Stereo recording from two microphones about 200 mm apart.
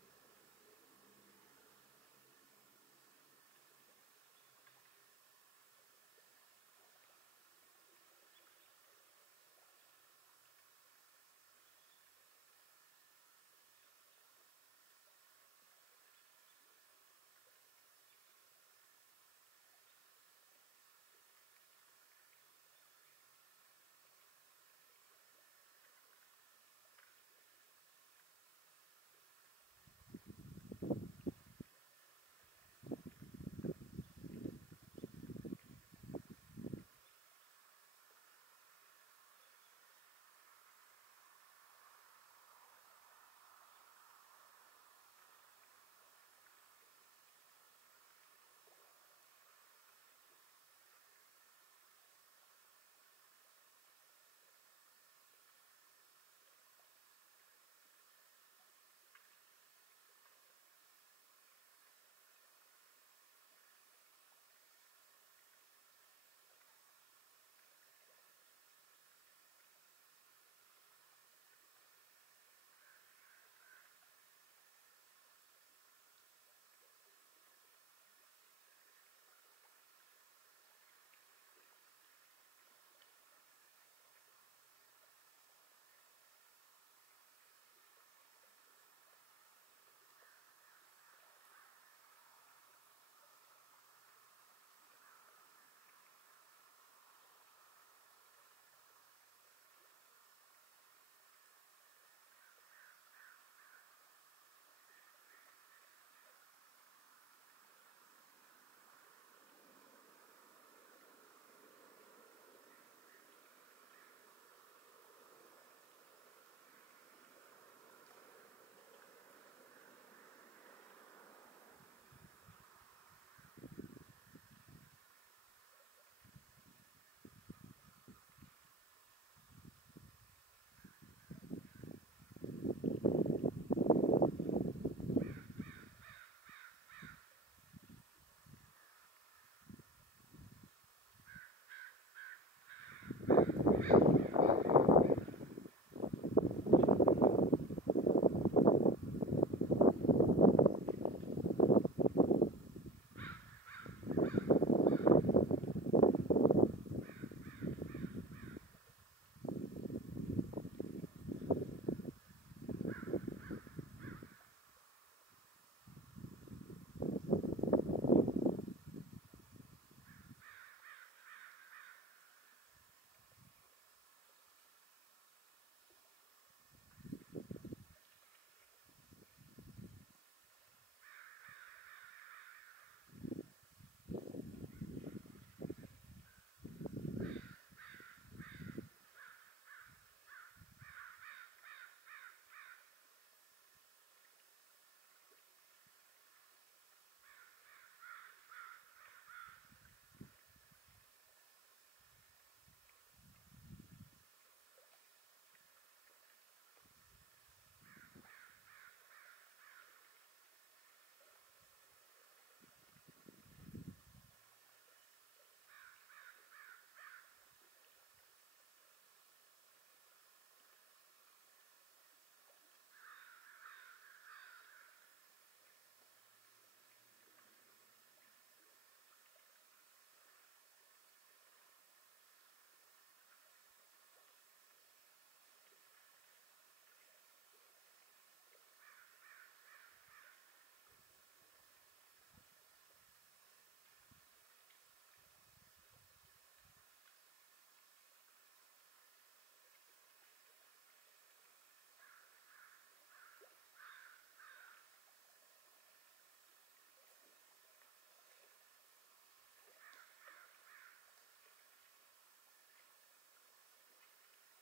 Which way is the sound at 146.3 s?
25° left (ahead or behind).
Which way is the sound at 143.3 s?
20° left (ahead or behind).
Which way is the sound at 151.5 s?
30° left (ahead or behind).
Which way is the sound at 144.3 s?
35° right (ahead or behind).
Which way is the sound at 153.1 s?
10° left (ahead or behind).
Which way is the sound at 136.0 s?
10° left (ahead or behind).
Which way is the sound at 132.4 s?
50° left (ahead or behind).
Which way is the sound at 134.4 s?
40° left (ahead or behind).